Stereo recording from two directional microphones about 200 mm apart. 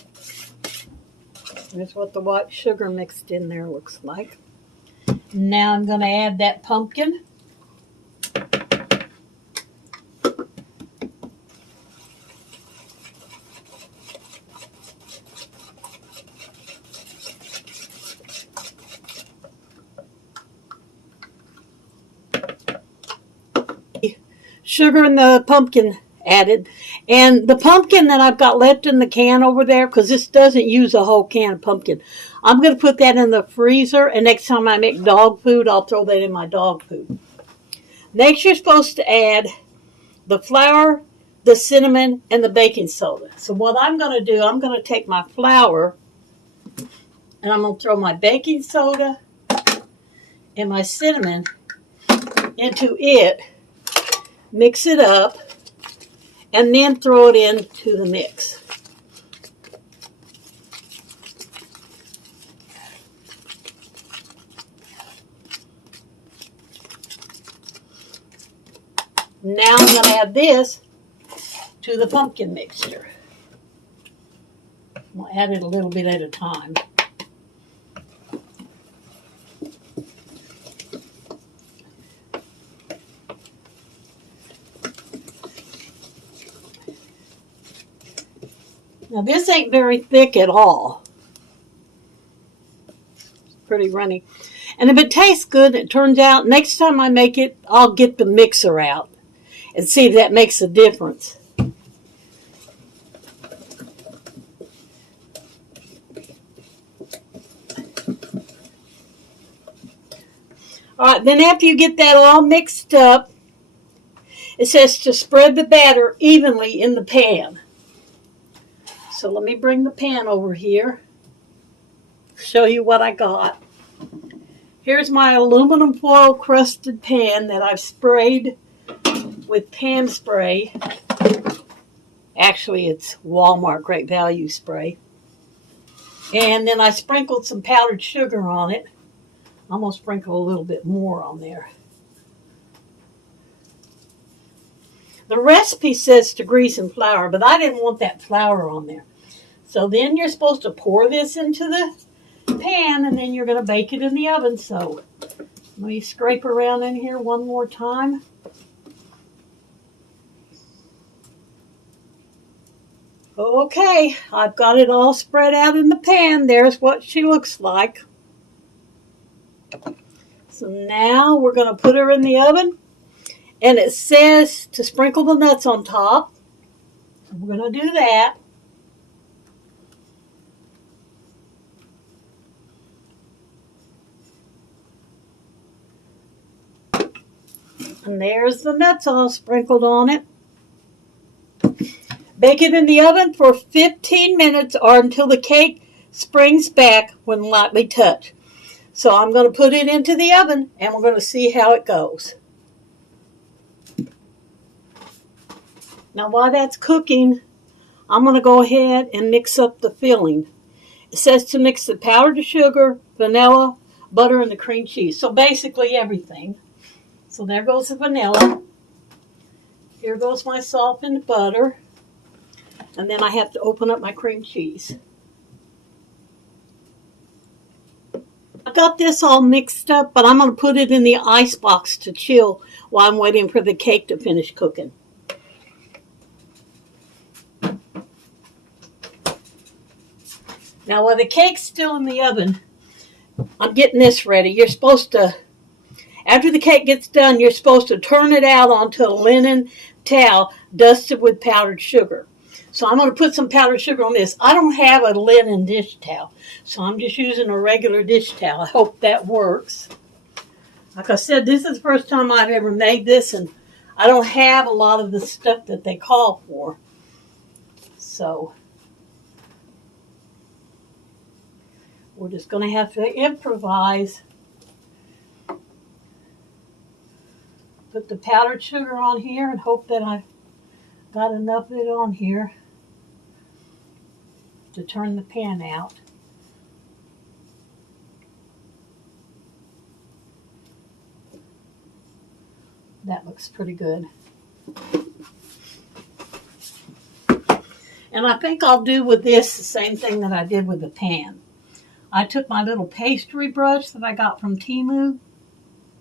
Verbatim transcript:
That's what the white sugar mixed in there looks like. Now I'm going to add that pumpkin. Sugar and the pumpkin added, and the pumpkin that I've got left in the can over there, because this doesn't use a whole can of pumpkin, I'm going to put that in the freezer, and next time I make dog food, I'll throw that in my dog food. Next, you're supposed to add the flour, the cinnamon, and the baking soda. So what I'm going to do, I'm going to take my flour, and I'm going to throw my baking soda and my cinnamon into it, mix it up, and then throw it into the mix. Now I'm going to add this to the pumpkin mixture. We'll add it a little bit at a time. Now this ain't very thick at all. It's pretty runny. And if it tastes good, it turns out, next time I make it, I'll get the mixer out and see if that makes a difference. Alright, then after you get that all mixed up, it says to spread the batter evenly in the pan. So let me bring the pan over here, show you what I got. Here's my aluminum foil crusted pan that I've sprayed with pan spray. Actually, it's Walmart Great Value spray. And then I sprinkled some powdered sugar on it. I'm going to sprinkle a little bit more on there. The recipe says to grease and flour, but I didn't want that flour on there. So then you're supposed to pour this into the pan, and then you're going to bake it in the oven. So let me scrape around in here one more time. Okay, I've got it all spread out in the pan. There's what she looks like. So now we're going to put her in the oven. And it says to sprinkle the nuts on top. So we're going to do that. And there's the nuts all sprinkled on it. Bake it in the oven for fifteen minutes or until the cake springs back when lightly touched. So I'm going to put it into the oven and we're going to see how it goes. Now while that's cooking, I'm going to go ahead and mix up the filling. It says to mix the powdered sugar, vanilla, butter, and the cream cheese. So basically everything. So there goes the vanilla. Here goes my softened butter. And then I have to open up my cream cheese. I've got this all mixed up, but I'm going to put it in the ice box to chill while I'm waiting for the cake to finish cooking. Now, while the cake's still in the oven, I'm getting this ready. You're supposed to, after the cake gets done, you're supposed to turn it out onto a linen towel dusted with powdered sugar. So I'm going to put some powdered sugar on this. I don't have a linen dish towel, so I'm just using a regular dish towel. I hope that works. Like I said, this is the first time I've ever made this, and I don't have a lot of the stuff that they call for. So we're just going to have to improvise. Put the powdered sugar on here and hope that I've got enough of it on here to turn the pan out. That looks pretty good. And I think I'll do with this the same thing that I did with the pan. I took my little pastry brush that I got from Temu,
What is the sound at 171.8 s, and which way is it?
Speech, 10° right (ahead or behind).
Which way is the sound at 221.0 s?
30° right (ahead or behind).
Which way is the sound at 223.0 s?
35° right (ahead or behind).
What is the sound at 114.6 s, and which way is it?
Speech, 40° right (ahead or behind).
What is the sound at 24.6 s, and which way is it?
Speech, 40° right (ahead or behind).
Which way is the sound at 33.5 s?
40° right (ahead or behind).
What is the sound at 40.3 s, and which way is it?
Speech, 40° right (ahead or behind).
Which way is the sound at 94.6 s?
35° right (ahead or behind).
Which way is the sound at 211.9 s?
40° right (ahead or behind).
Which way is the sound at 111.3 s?
50° right (ahead or behind).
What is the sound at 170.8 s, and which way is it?
Speech, 40° right (ahead or behind).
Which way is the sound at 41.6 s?
35° right (ahead or behind).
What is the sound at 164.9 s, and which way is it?
Speech, 45° right (ahead or behind).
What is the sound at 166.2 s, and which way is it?
Speech, 45° right (ahead or behind).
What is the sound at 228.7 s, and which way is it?
A woman's voice, 35° right (ahead or behind).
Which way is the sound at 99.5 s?
45° right (ahead or behind).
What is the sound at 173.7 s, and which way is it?
Speech, 50° right (ahead or behind).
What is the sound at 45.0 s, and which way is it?
Speech, 40° right (ahead or behind).